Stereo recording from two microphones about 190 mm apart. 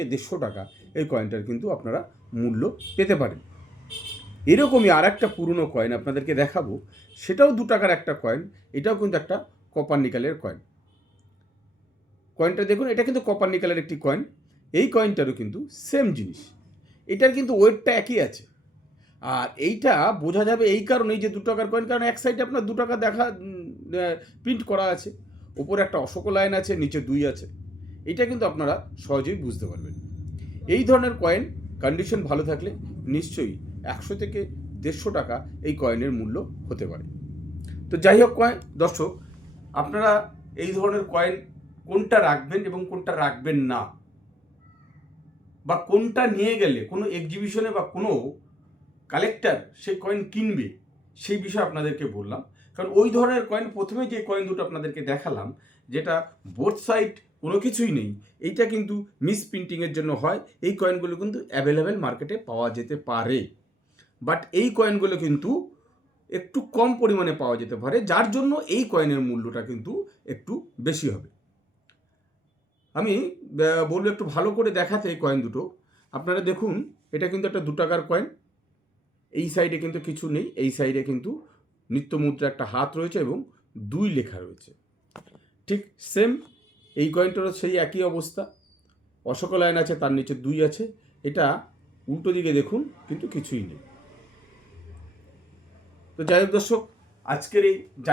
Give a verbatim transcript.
দেড়শো টাকা এই কয়েনটার কিন্তু আপনারা মূল্য পেতে পারেন। এরকমই আর একটা পুরনো কয়েন আপনাদেরকে দেখাবো, সেটাও দু টাকার একটা কয়েন, এটাও কিন্তু একটা কপার নিকেলের কয়েন। কয়েনটা দেখুন, এটা কিন্তু কপার নিকেলের একটি কয়েন। এই কয়েনটারও কিন্তু সেম জিনিস, এটার কিন্তু ওয়েটটা একই আছে। আর এইটা বোঝা যাবে এই কারণেই যে দু টাকার কয়েন, কারণ এক সাইডে আপনার দু টাকা দেখা প্রিন্ট করা আছে, ওপরে একটা অশোক লাইন আছে, নিচে দুই আছে। এটা কিন্তু আপনারা সহজেই বুঝতে পারবেন। এই ধরনের কয়েন কন্ডিশন ভালো থাকলে নিশ্চয়ই একশো থেকে দেড়শো টাকা এই কয়েনের মূল্য হতে পারে। তো যাই হোক কয়েন দর্শক, আপনারা এই ধরনের কয়েন কোনটা রাখবেন এবং কোনটা রাখবেন না, বা কোনটা নিয়ে গেলে কোনো এক্সিবিশনে বা কোনো কালেক্টর সেই কয়েন কিনবে, সেই বিষয়ে আপনাদেরকে বললাম। কারণ ওই ধরনের কয়েন, প্রথমে যে কয়েন দুটো আপনাদেরকে দেখালাম, যেটা বোথ সাইড কোনো কিছুই নেই, এইটা কিন্তু মিস প্রিন্টিংয়ের জন্য হয়। এই কয়েনগুলো কিন্তু অ্যাভেলেবেল মার্কেটে পাওয়া যেতে পারে, বাট এই কয়েনগুলো কিন্তু একটু কম পরিমাণে পাওয়া যেতে পারে, যার জন্য এই কয়েনের মূল্যটা কিন্তু একটু বেশি হবে। আমি বলবো একটু ভালো করে দেখাতে এই কয়েন দুটো। আপনারা দেখুন, এটা কিন্তু একটা দু টাকার কয়েন। এই সাইডে কিন্তু কিছু নেই, এই সাইডে কিন্তু নিত্য মুদ্রা একটা হাত রয়েছে এবং দুই লেখা রয়েছে। ঠিক সেম এই কয়েনটারও সেই একই অবস্থা, অশোক লাইন আছে, তার নিচে দুই আছে। এটা উল্টো দিকে দেখুন, কিন্তু কিছুই নেই। তো যাই হোক দর্শক, আজকের এই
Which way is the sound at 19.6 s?
20° left (ahead or behind).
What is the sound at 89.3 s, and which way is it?
Speech, 30° left (ahead or behind).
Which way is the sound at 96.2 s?
25° left (ahead or behind).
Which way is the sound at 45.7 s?
5° left (ahead or behind).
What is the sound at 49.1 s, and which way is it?
A man's voice, 5° left (ahead or behind).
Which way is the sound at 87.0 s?
30° left (ahead or behind).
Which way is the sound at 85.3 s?
25° left (ahead or behind).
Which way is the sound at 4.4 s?
10° left (ahead or behind).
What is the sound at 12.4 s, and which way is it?
Speech, 20° left (ahead or behind).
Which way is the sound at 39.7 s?
Centre (ahead or behind).